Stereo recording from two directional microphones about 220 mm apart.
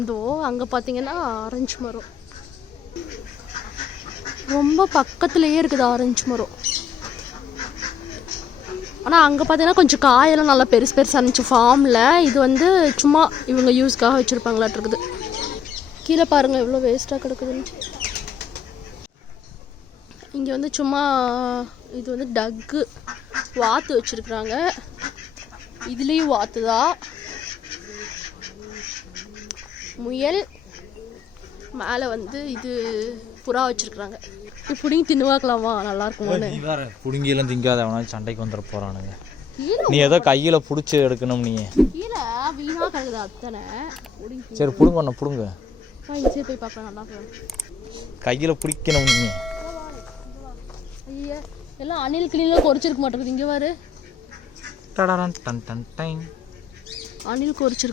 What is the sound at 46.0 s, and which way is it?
A woman's voice, 25° right (ahead or behind).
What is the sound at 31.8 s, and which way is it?
Speech, 5° right (ahead or behind).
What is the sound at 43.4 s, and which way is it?
Speech, 30° right (ahead or behind).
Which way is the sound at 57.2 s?
50° left (ahead or behind).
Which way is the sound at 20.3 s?
Centre (ahead or behind).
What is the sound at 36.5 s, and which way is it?
Speech, 40° right (ahead or behind).